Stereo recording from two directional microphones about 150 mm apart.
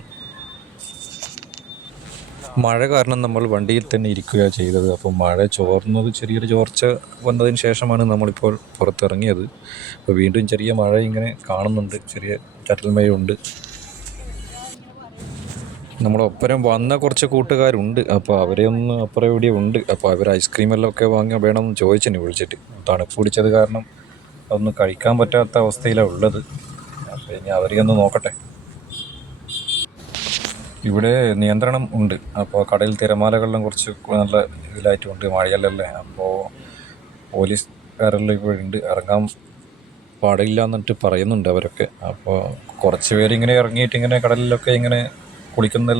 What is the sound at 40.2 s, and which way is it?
Speech, 60° right (ahead or behind).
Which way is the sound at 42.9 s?
35° right (ahead or behind).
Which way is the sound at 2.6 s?
75° right (ahead or behind).